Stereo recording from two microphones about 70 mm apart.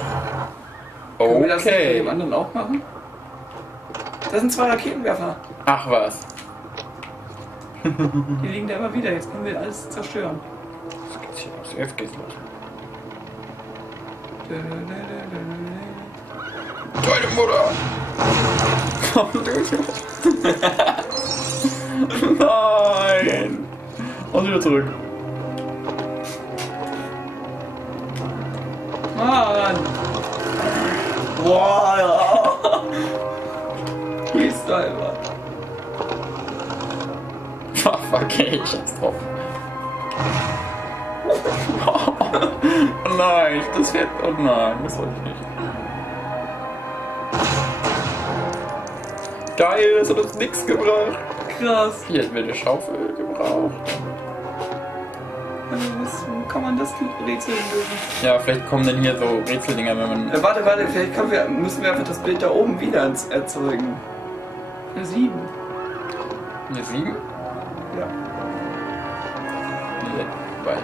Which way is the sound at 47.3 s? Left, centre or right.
Right.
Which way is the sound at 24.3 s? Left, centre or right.
Left.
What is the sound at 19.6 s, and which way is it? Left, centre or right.
Speech, centre.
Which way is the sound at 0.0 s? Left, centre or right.
Right.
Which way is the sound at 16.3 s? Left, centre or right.
Right.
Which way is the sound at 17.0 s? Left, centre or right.
Left.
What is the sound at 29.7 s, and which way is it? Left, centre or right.
Music, right.